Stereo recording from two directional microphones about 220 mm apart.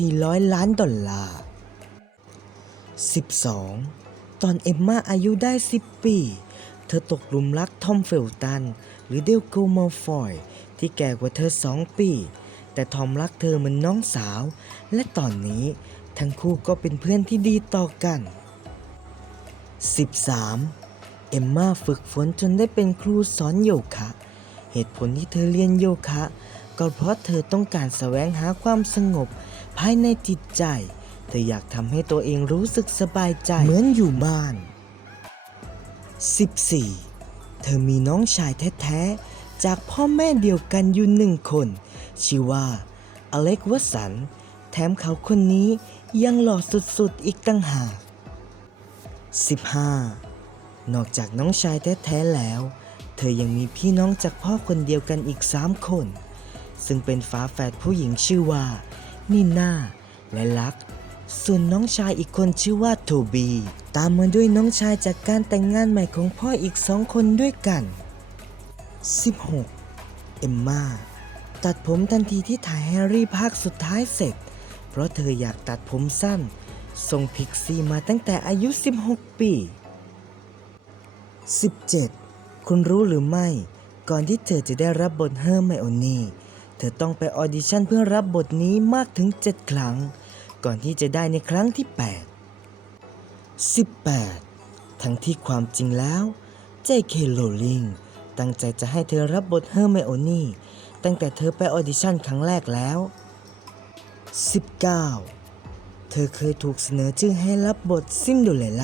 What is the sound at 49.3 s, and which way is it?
Speech, 10° left (ahead or behind).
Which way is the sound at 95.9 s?
10° left (ahead or behind).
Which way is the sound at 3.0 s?
10° left (ahead or behind).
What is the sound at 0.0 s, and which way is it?
Speech, 10° left (ahead or behind).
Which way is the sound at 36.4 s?
15° left (ahead or behind).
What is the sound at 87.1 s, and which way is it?
Speech, 10° left (ahead or behind).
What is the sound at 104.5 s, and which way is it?
Speech, 15° left (ahead or behind).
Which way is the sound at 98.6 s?
10° left (ahead or behind).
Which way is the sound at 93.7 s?
15° left (ahead or behind).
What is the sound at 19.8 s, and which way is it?
Speech, 10° left (ahead or behind).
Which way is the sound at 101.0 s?
10° left (ahead or behind).